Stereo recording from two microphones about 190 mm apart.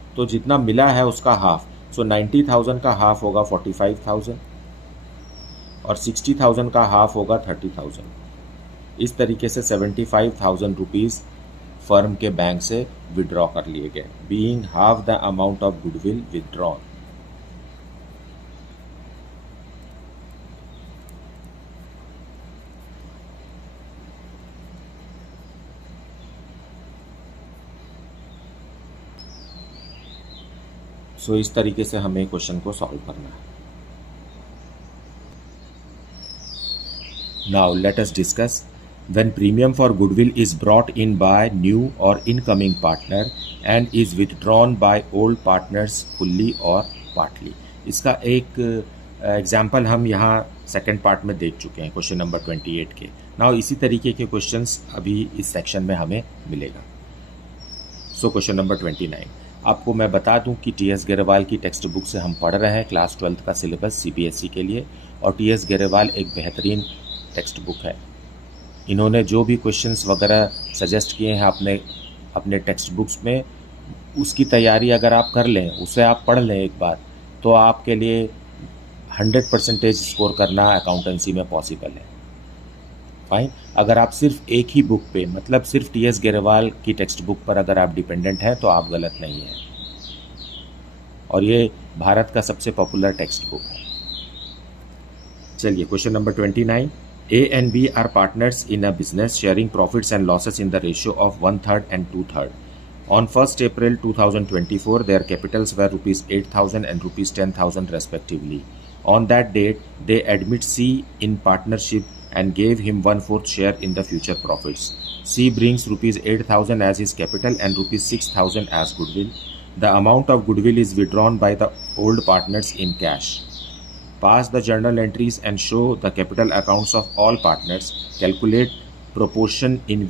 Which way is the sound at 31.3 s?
30° right (ahead or behind).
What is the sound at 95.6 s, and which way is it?
Speech, 45° right (ahead or behind).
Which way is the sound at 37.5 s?
40° right (ahead or behind).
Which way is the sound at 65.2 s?
35° right (ahead or behind).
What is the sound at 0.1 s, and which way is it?
Speech, 30° right (ahead or behind).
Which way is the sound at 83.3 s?
35° right (ahead or behind).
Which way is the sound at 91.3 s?
35° right (ahead or behind).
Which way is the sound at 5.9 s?
35° right (ahead or behind).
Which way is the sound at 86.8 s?
35° right (ahead or behind).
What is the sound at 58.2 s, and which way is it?
Speech, 45° right (ahead or behind).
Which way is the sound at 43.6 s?
40° right (ahead or behind).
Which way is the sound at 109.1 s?
40° right (ahead or behind).